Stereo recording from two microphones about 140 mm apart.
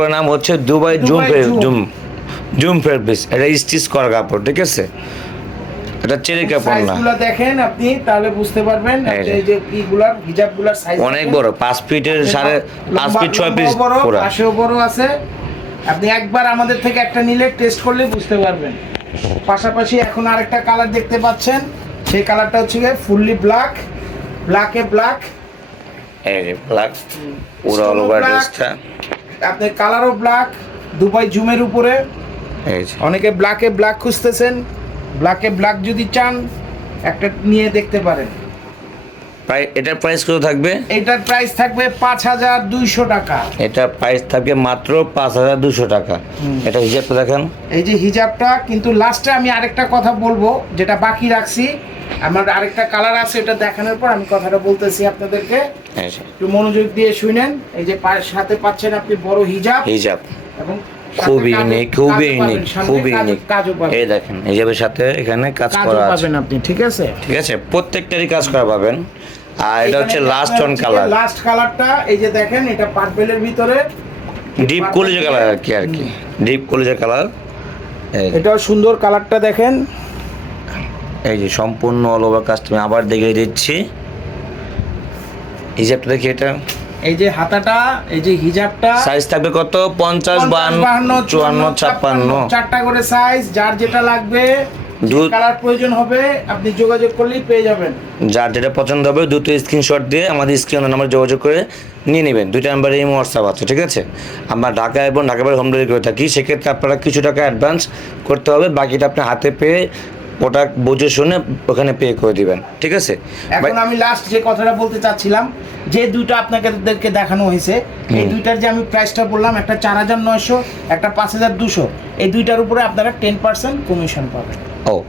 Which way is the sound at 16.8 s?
20° left (ahead or behind).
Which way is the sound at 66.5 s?
15° left (ahead or behind).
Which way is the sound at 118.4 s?
20° left (ahead or behind).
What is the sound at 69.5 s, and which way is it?
Speech, 5° right (ahead or behind).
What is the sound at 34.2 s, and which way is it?
Speech, 20° left (ahead or behind).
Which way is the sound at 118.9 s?
40° left (ahead or behind).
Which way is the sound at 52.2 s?
5° left (ahead or behind).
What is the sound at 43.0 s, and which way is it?
Speech, 5° left (ahead or behind).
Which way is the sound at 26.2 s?
10° right (ahead or behind).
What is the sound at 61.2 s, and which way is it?
Speech, 5° right (ahead or behind).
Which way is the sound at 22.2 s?
15° left (ahead or behind).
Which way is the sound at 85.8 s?
Centre (ahead or behind).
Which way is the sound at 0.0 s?
Centre (ahead or behind).